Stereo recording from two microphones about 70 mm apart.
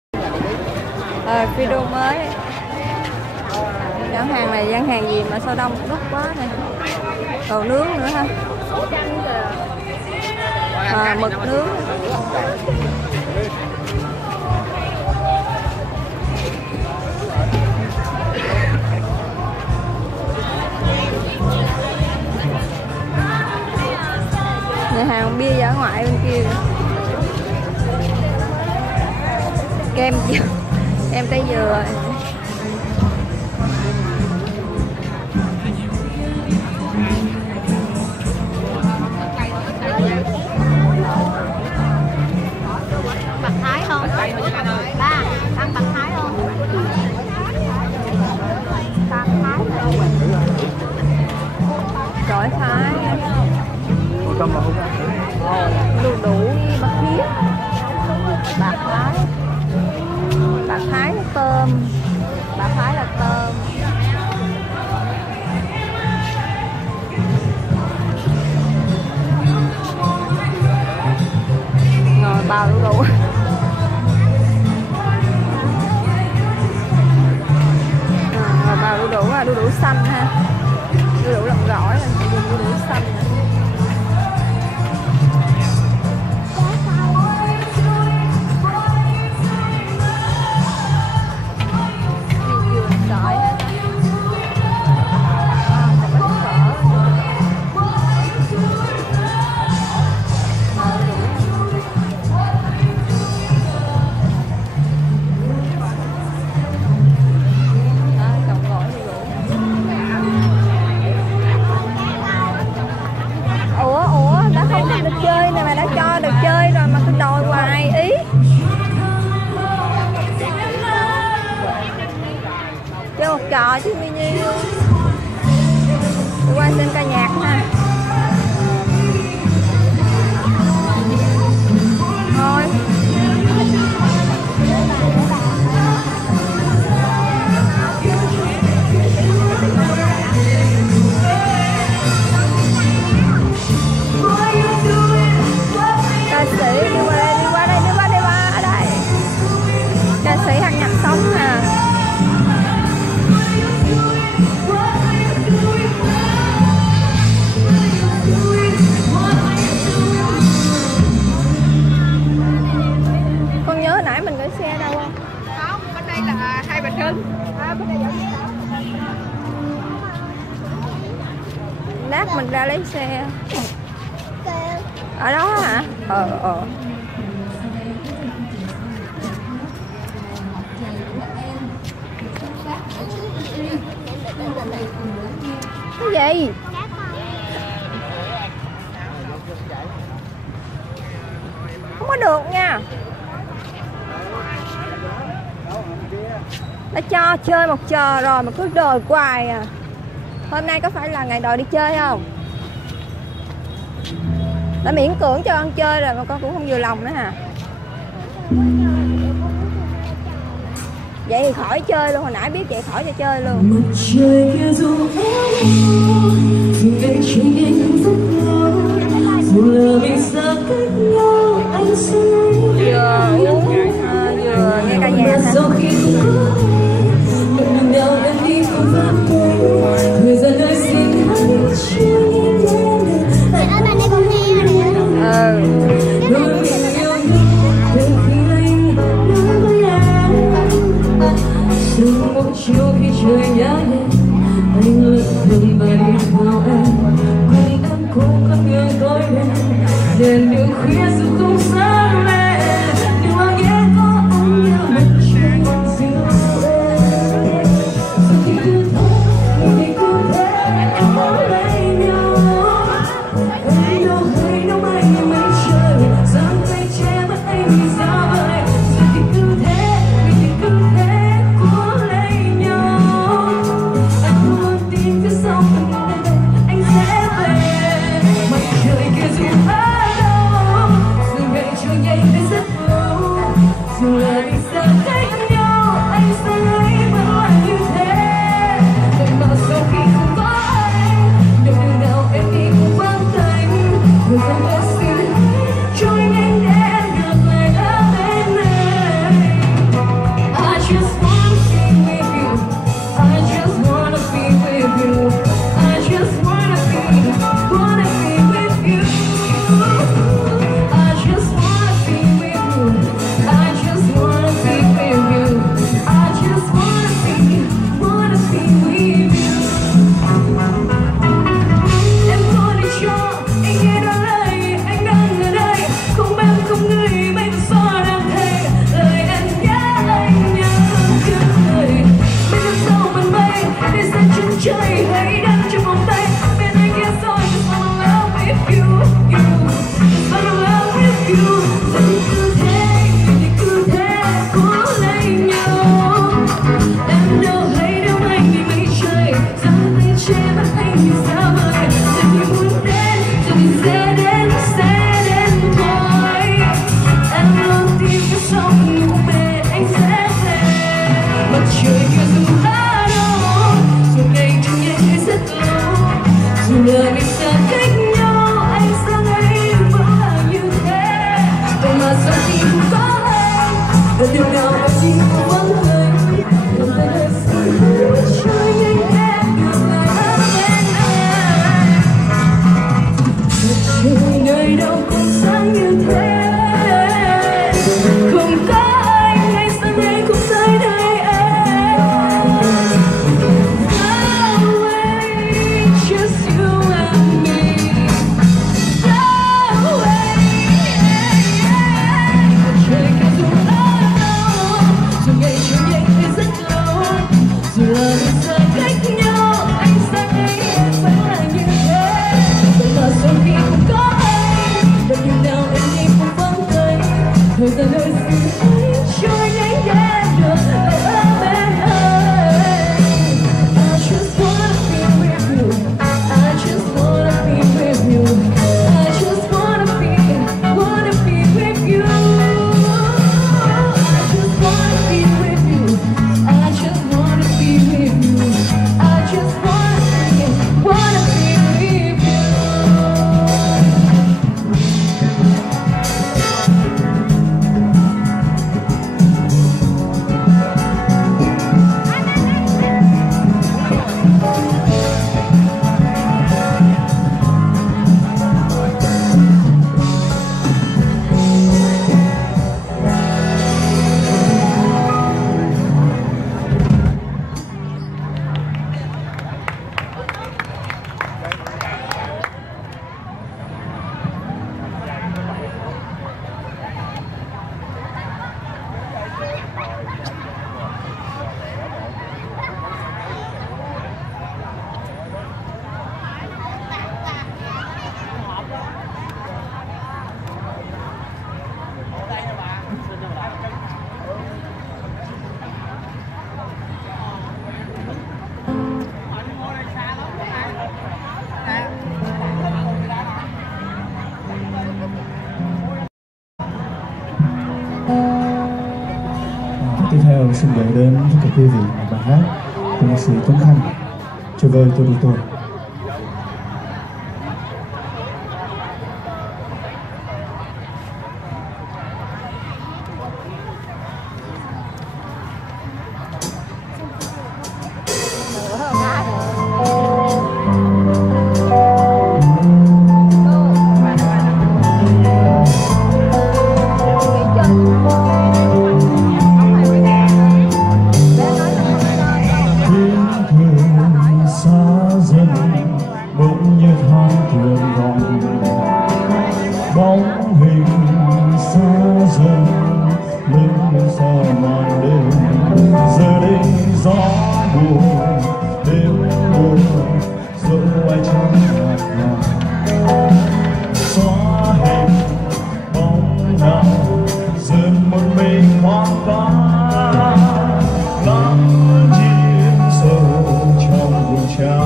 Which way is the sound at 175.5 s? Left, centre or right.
Right.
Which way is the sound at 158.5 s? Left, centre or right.
Centre.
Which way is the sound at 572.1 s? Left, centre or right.
Centre.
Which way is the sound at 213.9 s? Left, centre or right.
Left.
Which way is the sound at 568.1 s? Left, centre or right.
Centre.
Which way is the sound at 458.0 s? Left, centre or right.
Left.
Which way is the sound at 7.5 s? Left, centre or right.
Right.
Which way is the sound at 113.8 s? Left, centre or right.
Right.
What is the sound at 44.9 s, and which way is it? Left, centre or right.
Music, left.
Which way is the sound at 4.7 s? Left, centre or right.
Right.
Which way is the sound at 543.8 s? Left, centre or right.
Centre.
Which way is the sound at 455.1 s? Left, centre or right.
Centre.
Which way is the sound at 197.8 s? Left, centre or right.
Right.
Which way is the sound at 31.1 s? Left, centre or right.
Right.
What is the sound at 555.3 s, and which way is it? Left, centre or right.
Music, centre.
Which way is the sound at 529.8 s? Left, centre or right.
Centre.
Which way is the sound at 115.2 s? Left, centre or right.
Right.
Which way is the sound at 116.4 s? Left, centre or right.
Right.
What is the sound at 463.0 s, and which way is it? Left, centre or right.
Music, left.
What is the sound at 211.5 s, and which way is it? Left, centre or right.
Speech, right.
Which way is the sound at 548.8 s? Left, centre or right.
Centre.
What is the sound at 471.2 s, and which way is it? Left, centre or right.
Run, right.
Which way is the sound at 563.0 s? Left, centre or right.
Centre.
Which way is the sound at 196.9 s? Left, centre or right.
Right.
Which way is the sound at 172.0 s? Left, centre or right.
Right.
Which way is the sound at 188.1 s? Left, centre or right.
Left.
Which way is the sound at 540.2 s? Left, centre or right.
Centre.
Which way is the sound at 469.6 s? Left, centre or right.
Centre.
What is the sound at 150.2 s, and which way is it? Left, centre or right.
Music, right.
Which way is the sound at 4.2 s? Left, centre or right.
Right.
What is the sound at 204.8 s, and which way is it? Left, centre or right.
A woman's voice, right.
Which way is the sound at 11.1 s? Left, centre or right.
Centre.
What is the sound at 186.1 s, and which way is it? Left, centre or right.
Speech, right.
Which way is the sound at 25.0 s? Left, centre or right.
Right.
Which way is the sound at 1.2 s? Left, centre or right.
Centre.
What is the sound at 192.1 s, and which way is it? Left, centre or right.
Speech, right.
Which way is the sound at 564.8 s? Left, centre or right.
Centre.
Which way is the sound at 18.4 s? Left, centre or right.
Centre.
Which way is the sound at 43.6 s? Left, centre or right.
Centre.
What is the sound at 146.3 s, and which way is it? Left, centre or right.
Music, right.